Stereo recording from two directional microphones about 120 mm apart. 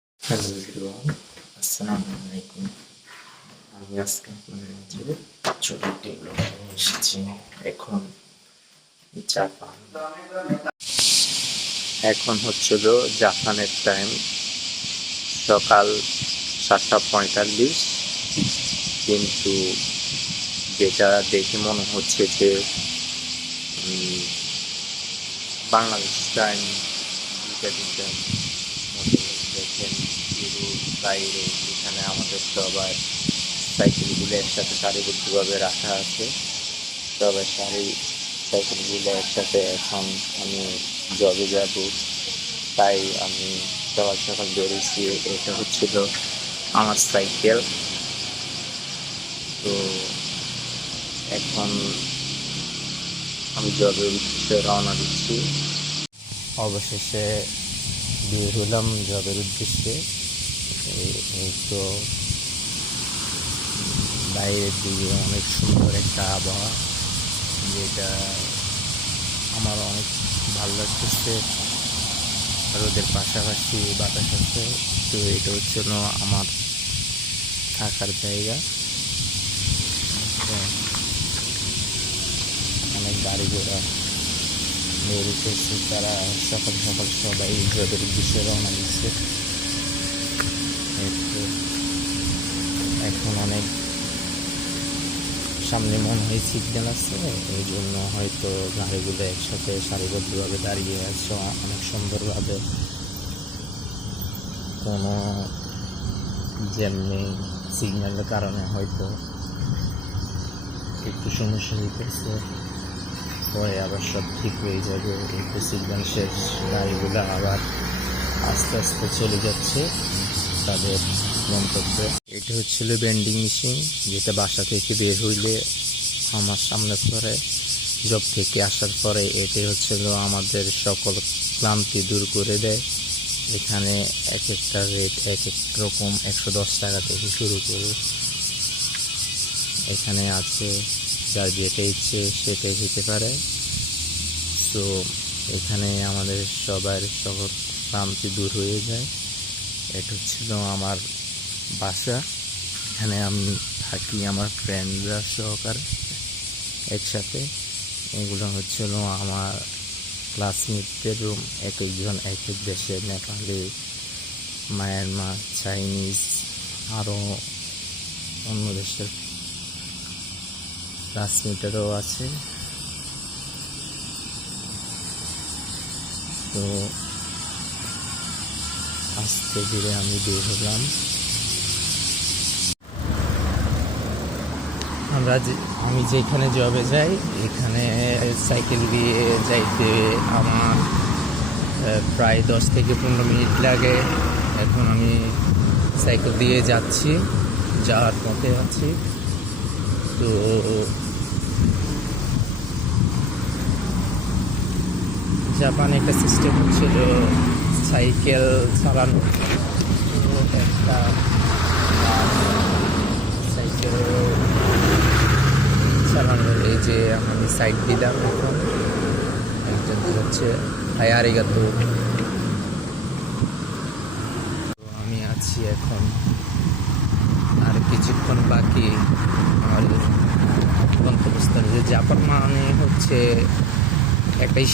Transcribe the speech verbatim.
Halo everyone, Assalamualaikum. আমি আজকে আপনাদের মাঝে ছোট একটি ব্লগ নিয়ে এসেছি। এখন জাপান এখন হচ্ছিল জাপানের টাইম সকাল সাতটা পঁয়তাল্লিশ, কিন্তু যেটা দেখে মনে হচ্ছে যে বাংলাদেশ টাইম দুইটা তিনটা দেখেন বাইরে, এখানে আমাদের সবার সাইকেলগুলো একসাথে সারিবদ্ধভাবে রাখা আছে। সবাই সারি সাইকেলগুলো একসাথে, এখন আমি জবে যাব তাই আমি সকাল সকাল বেরিয়েছি। এটা হচ্ছিল আমার সাইকেল। তো এখন আমি জবের উদ্দেশ্যে রওনা দিচ্ছি। অবশেষে বের হলাম জবের উদ্দেশ্যে। এই তো বাইরের দিকে অনেক সুন্দর একটা আবহাওয়া, যেটা আমার অনেক ভালো লাগতেছে। রোদের পাশাপাশি বাতাস আছে। তো এটা হচ্ছে আমার থাকার জায়গা। অনেক গাড়ি ঘোড়া বেরিয়েছে, তারা সকাল সকাল সবাই জবের উদ্দেশ্যে রওনা দিচ্ছে। এখন অনেক সামনে মনে হয় সিগন্যাল আছে, এই জন্য হয়তো গাড়িগুলো একসাথে সারিবদ্ধভাবে দাঁড়িয়ে আছে অনেক সুন্দরভাবে। কোনো জ্যাম নেই, সিগন্যালের কারণে হয়তো একটু সমস্যা হইতেছে, পরে আবার সব ঠিক হয়ে যাবে। একটু সিগন্যাল শেষ, গাড়িগুলো আবার আস্তে আস্তে চলে যাচ্ছে তাদের গন্তব্যে। এটা হচ্ছিল ভেন্ডিং মেশিন, যেটা বাসা থেকে বের হইলে আমার সামনে পরে। জব থেকে আসার পরে এটাই হচ্ছিল আমাদের সকল ক্লান্তি দূর করে দেয়। এখানে এক একটা রেট এক এক রকম, একশো দশ টাকা থেকে শুরু করে এখানে আছে। যার যেটা ইচ্ছে সেটাই খেতে পারে। তো এখানে আমাদের সবার সকল ক্লান্তি দূর হয়ে যায়। এটা হচ্ছিল আমার বাসা, এখানে আমি থাকি আমার ফ্রেন্ডরা সহকারে একসাথে। এগুলো হচ্ছিল আমার ক্লাসমেটদের রুম। এক একজন এক এক দেশে, নেপালি, মায়ানমার, চাইনিজ, আরও অন্য দেশের ক্লাসমেটেরও আছে। তো আস্তে ধীরে আমি বের হলাম। আমরা যে আমি যেখানে জবে যাই, এখানে সাইকেল দিয়ে যাইতে আমার প্রায় দশ থেকে পনেরো মিনিট লাগে। এখন আমি সাইকেল দিয়ে যাচ্ছি, যাওয়ার পথে আছি। তো জাপানে একটা সিস্টেম হচ্ছিল সাইকেল চালানো। একটা সাইকেল চালানোর এই যে আমি সাইড দিলাম, এখন একজন হচ্ছে হাই আরিগাতো। আমি আছি এখন, আর কিছুক্ষণ বাকি আমার গন্তব্যস্থলে। যে জাপান মানে হচ্ছে একটাই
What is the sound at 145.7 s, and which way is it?
Speech, 40° left (ahead or behind).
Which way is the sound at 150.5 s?
25° left (ahead or behind).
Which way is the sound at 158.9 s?
50° left (ahead or behind).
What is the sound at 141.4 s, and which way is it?
Speech, 45° left (ahead or behind).